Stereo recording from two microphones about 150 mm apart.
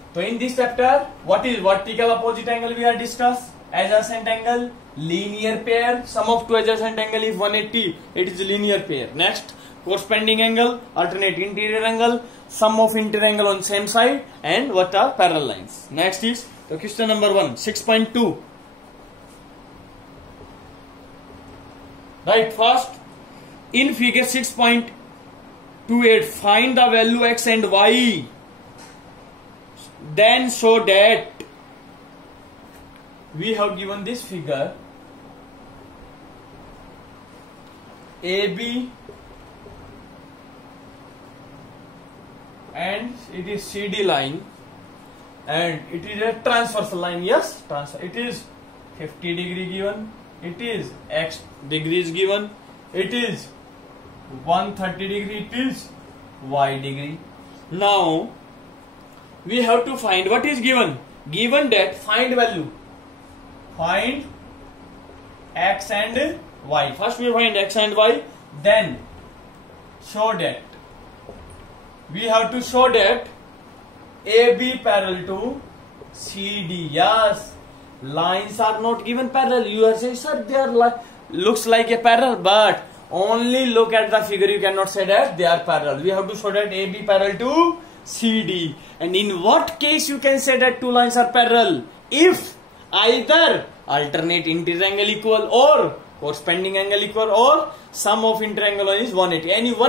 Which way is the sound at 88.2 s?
35° left (ahead or behind).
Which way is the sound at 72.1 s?
30° left (ahead or behind).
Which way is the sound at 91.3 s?
30° left (ahead or behind).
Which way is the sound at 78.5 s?
40° left (ahead or behind).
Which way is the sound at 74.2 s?
15° left (ahead or behind).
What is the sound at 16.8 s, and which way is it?
Speech, 75° left (ahead or behind).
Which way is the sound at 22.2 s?
40° left (ahead or behind).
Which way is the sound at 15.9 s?
65° left (ahead or behind).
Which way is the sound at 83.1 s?
25° right (ahead or behind).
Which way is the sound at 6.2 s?
Centre (ahead or behind).